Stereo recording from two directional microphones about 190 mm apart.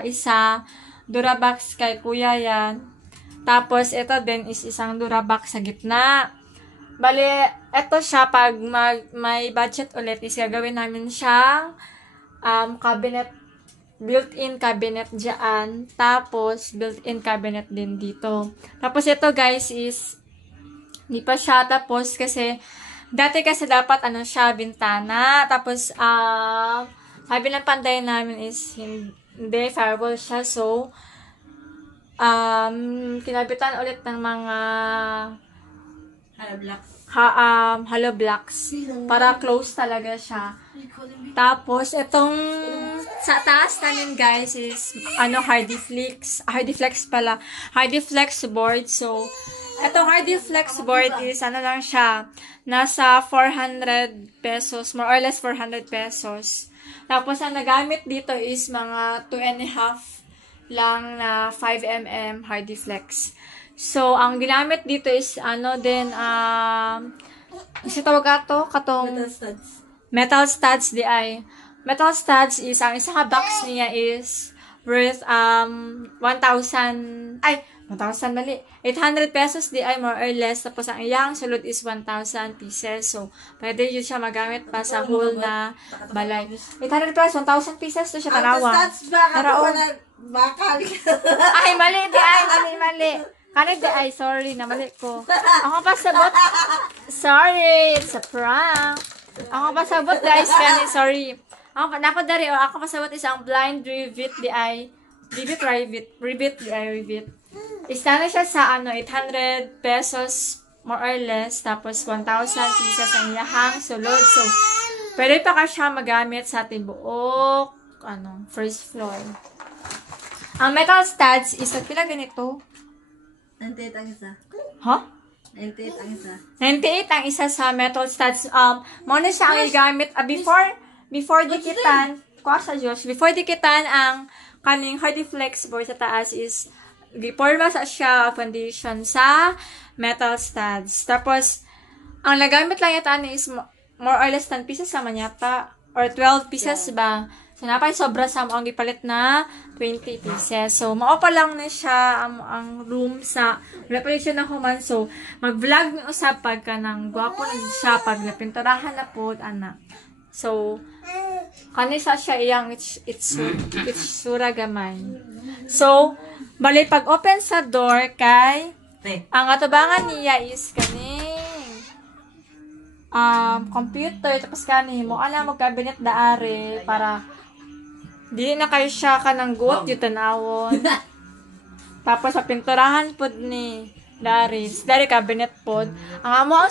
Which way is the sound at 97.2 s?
10° right (ahead or behind).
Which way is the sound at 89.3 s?
10° right (ahead or behind).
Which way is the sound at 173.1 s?
10° right (ahead or behind).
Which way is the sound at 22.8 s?
5° right (ahead or behind).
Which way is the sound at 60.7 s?
15° left (ahead or behind).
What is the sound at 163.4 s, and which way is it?
A woman's voice, 5° right (ahead or behind).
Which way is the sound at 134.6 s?
10° left (ahead or behind).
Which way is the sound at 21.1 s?
10° left (ahead or behind).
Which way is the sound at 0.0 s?
Centre (ahead or behind).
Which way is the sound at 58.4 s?
15° left (ahead or behind).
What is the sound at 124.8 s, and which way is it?
Speech, 5° right (ahead or behind).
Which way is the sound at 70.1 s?
Centre (ahead or behind).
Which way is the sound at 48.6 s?
15° left (ahead or behind).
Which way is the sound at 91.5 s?
5° left (ahead or behind).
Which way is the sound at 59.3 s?
30° left (ahead or behind).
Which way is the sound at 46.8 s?
5° right (ahead or behind).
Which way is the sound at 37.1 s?
Centre (ahead or behind).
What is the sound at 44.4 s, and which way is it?
A woman's voice, 15° left (ahead or behind).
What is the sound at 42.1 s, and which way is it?
Speech, 40° left (ahead or behind).